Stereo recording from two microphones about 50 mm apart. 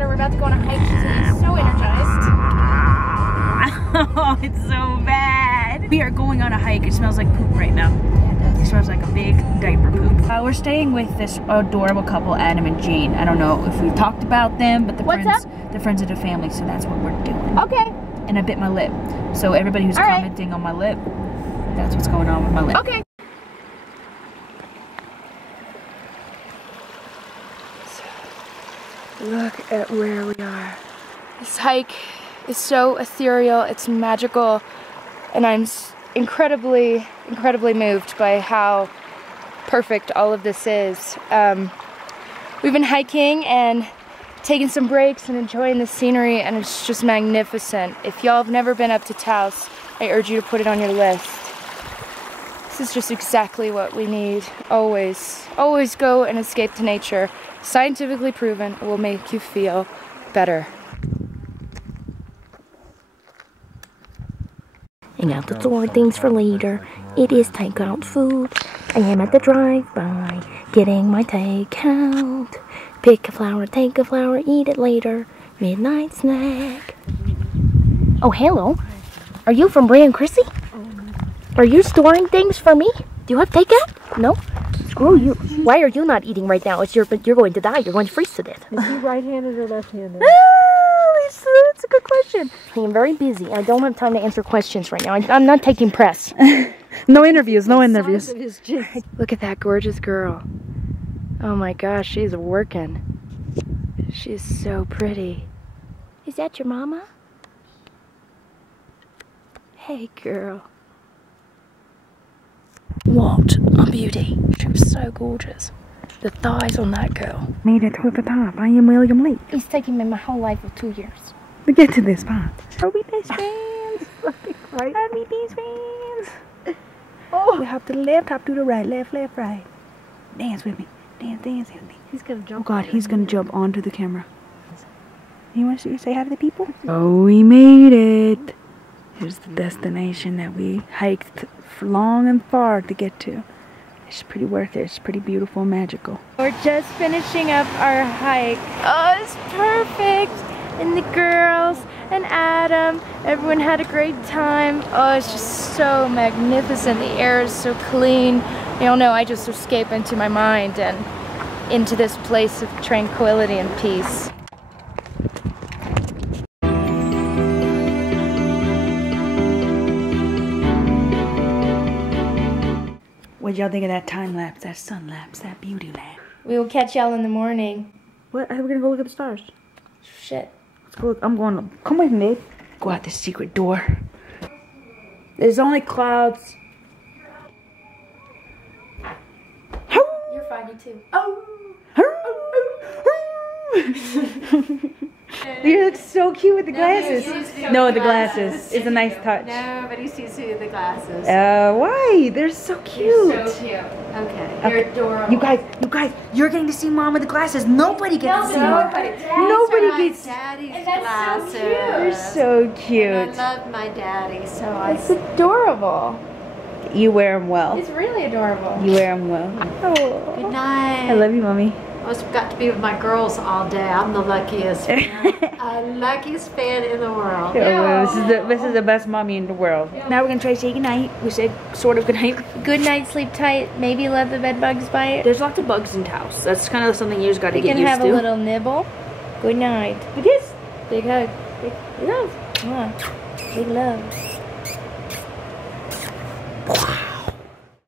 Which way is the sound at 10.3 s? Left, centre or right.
Centre.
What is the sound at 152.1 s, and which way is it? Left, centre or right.
Speech, centre.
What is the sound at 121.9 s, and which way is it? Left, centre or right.
Speech, centre.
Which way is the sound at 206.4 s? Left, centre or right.
Centre.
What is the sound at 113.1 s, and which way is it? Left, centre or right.
Speech, centre.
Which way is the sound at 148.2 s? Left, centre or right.
Centre.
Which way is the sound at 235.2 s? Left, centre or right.
Right.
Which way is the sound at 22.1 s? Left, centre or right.
Centre.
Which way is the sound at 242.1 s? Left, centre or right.
Centre.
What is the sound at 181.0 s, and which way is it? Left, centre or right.
Speech, right.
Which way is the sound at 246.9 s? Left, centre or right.
Right.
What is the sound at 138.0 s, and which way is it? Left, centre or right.
Speech, centre.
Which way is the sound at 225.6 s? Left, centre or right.
Centre.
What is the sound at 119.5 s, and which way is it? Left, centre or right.
Speech, right.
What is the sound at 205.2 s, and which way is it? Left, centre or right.
A woman's voice, centre.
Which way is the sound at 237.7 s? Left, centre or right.
Centre.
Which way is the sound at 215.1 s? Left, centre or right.
Left.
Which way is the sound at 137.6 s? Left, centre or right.
Right.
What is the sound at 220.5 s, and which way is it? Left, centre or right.
A woman's voice, centre.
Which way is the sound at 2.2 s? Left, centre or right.
Centre.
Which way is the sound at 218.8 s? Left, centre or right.
Centre.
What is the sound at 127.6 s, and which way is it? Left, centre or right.
Speech, centre.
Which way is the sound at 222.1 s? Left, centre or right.
Centre.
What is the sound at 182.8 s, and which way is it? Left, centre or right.
Speech, centre.